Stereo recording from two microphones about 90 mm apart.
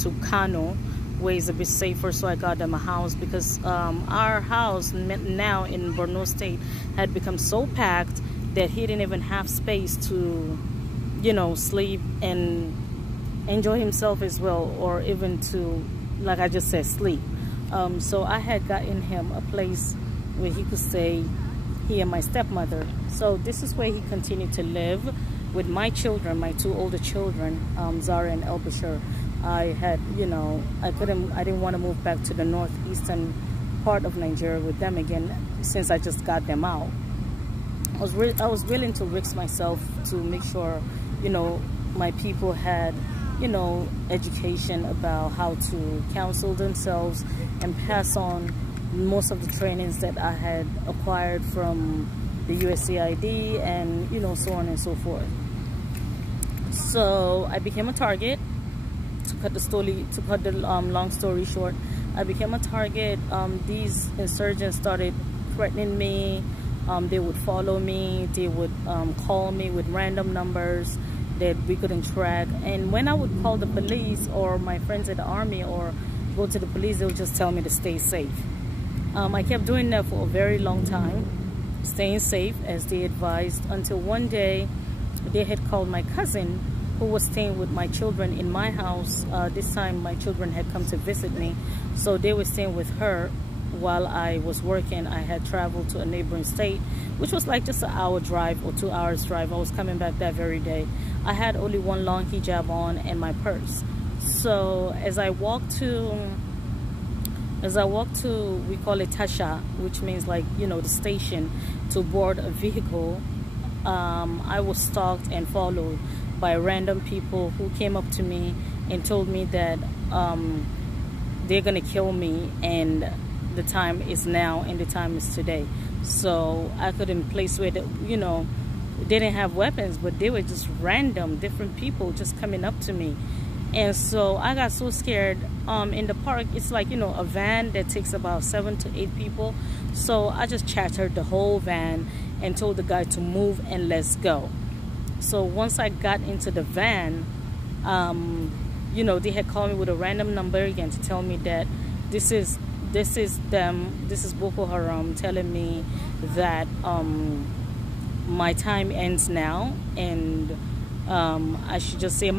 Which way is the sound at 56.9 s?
30° right (ahead or behind).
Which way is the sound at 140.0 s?
10° right (ahead or behind).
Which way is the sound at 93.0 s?
15° right (ahead or behind).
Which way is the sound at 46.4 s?
25° right (ahead or behind).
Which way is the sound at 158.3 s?
10° right (ahead or behind).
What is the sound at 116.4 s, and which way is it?
Speech, 10° right (ahead or behind).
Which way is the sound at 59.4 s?
15° right (ahead or behind).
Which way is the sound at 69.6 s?
20° right (ahead or behind).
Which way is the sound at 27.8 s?
25° right (ahead or behind).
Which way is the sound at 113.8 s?
15° right (ahead or behind).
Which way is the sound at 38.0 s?
30° right (ahead or behind).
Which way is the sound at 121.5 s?
15° right (ahead or behind).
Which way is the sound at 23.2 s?
30° right (ahead or behind).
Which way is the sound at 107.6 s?
15° right (ahead or behind).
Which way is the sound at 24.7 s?
5° right (ahead or behind).